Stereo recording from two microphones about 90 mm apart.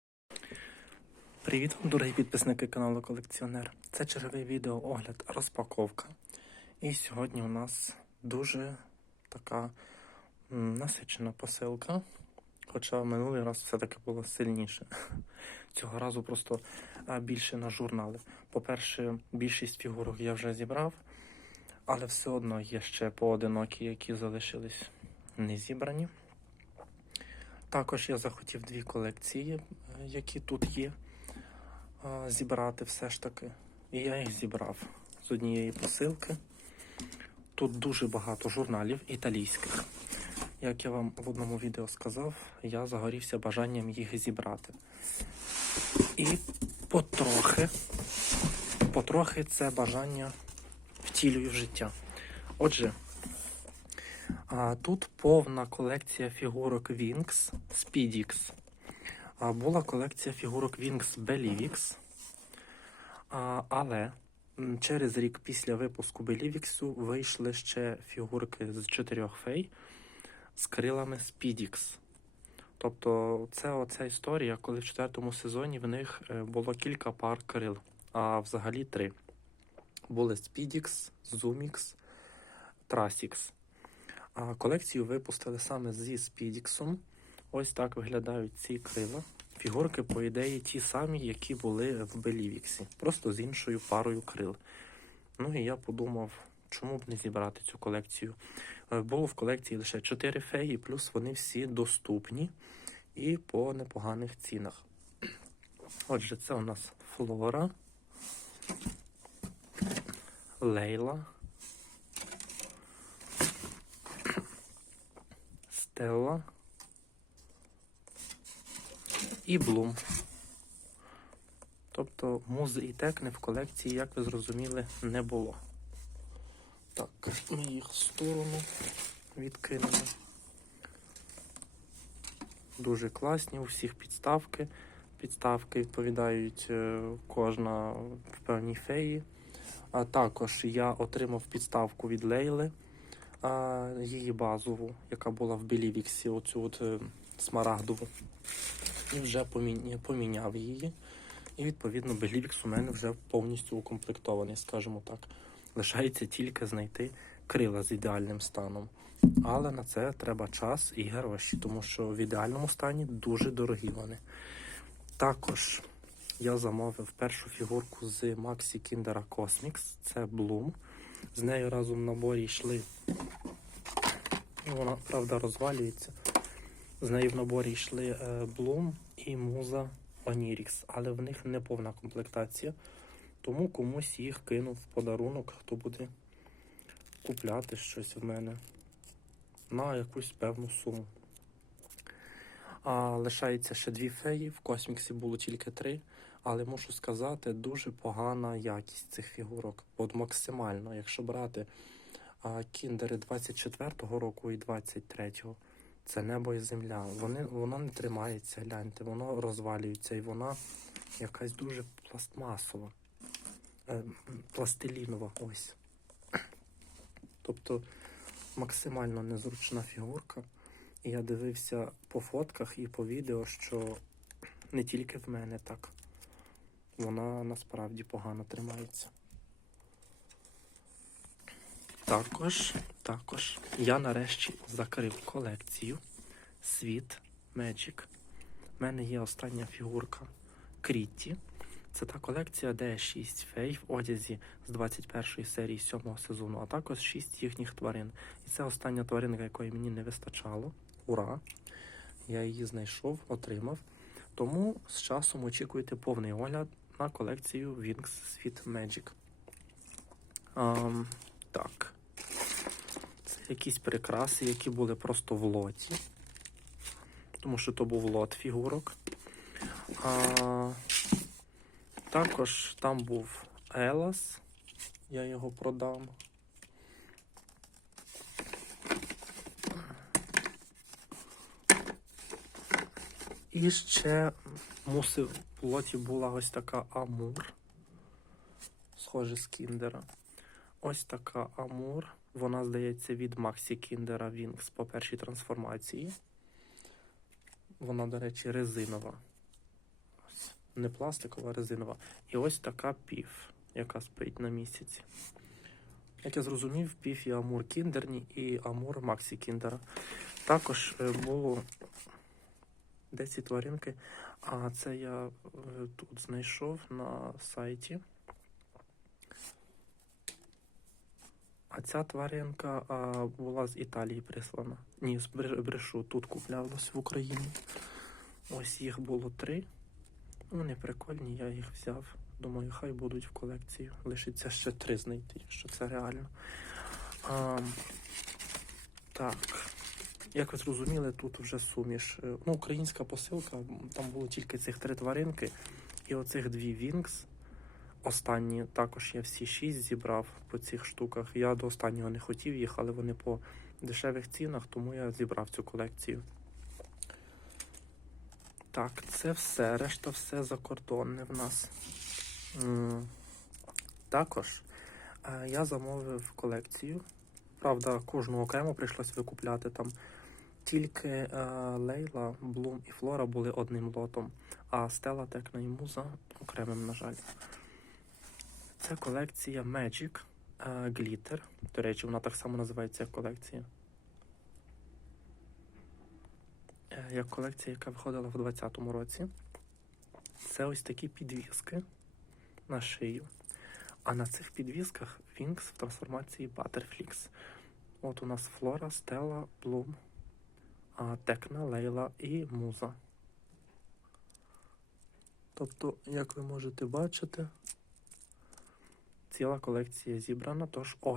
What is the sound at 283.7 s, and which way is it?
Speech, 55° right (ahead or behind).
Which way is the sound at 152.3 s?
25° right (ahead or behind).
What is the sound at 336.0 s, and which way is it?
Speech, 30° right (ahead or behind).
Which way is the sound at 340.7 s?
30° right (ahead or behind).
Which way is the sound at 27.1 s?
45° right (ahead or behind).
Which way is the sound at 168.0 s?
60° right (ahead or behind).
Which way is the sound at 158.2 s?
55° right (ahead or behind).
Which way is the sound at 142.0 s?
25° right (ahead or behind).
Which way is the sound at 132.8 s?
35° right (ahead or behind).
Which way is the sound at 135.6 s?
45° right (ahead or behind).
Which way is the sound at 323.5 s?
25° right (ahead or behind).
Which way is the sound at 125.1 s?
15° right (ahead or behind).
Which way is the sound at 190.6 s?
35° right (ahead or behind).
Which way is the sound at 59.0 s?
30° right (ahead or behind).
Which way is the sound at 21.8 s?
35° right (ahead or behind).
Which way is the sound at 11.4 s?
35° right (ahead or behind).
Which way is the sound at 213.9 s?
30° right (ahead or behind).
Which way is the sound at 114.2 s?
20° right (ahead or behind).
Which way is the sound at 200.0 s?
65° right (ahead or behind).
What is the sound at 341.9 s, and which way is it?
Speech, 50° right (ahead or behind).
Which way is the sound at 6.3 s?
60° right (ahead or behind).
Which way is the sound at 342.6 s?
90° right.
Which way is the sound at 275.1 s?
60° right (ahead or behind).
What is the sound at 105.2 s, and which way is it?
Speech, 90° right.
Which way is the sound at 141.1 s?
60° right (ahead or behind).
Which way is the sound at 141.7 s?
35° right (ahead or behind).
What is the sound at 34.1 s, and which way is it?
Speech, 25° right (ahead or behind).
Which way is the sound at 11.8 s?
65° right (ahead or behind).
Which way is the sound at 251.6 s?
55° right (ahead or behind).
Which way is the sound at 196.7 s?
85° right.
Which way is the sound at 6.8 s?
20° right (ahead or behind).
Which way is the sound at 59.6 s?
40° right (ahead or behind).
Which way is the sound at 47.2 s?
25° right (ahead or behind).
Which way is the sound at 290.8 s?
20° right (ahead or behind).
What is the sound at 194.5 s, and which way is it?
Speech, 90° right.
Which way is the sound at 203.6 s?
30° right (ahead or behind).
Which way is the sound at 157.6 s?
20° right (ahead or behind).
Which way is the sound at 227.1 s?
15° right (ahead or behind).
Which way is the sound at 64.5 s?
30° right (ahead or behind).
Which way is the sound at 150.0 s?
60° right (ahead or behind).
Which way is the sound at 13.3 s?
20° right (ahead or behind).